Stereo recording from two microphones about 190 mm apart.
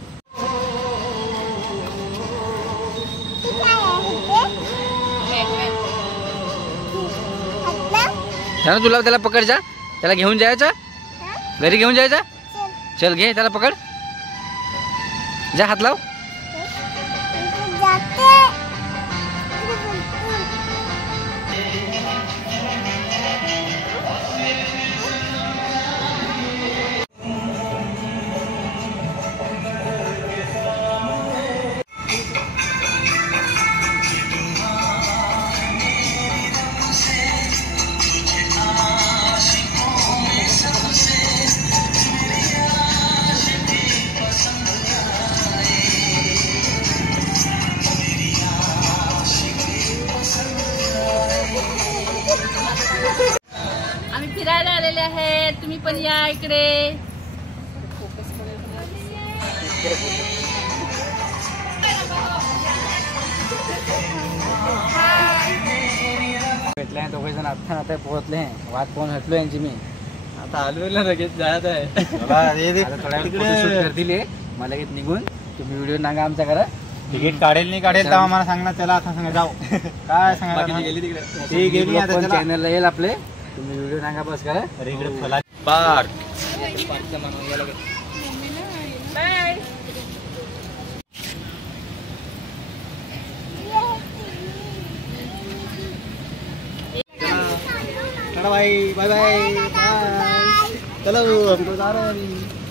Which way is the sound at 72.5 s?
35° left (ahead or behind).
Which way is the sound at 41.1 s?
55° left (ahead or behind).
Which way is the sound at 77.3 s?
10° left (ahead or behind).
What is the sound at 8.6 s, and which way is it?
Speech, 5° right (ahead or behind).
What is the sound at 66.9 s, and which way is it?
Speech, 10° right (ahead or behind).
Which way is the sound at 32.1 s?
65° left (ahead or behind).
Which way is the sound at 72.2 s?
15° left (ahead or behind).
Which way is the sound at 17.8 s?
15° left (ahead or behind).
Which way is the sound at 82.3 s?
10° right (ahead or behind).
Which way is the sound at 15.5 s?
Centre (ahead or behind).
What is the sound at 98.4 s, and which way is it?
A child's voice, 35° left (ahead or behind).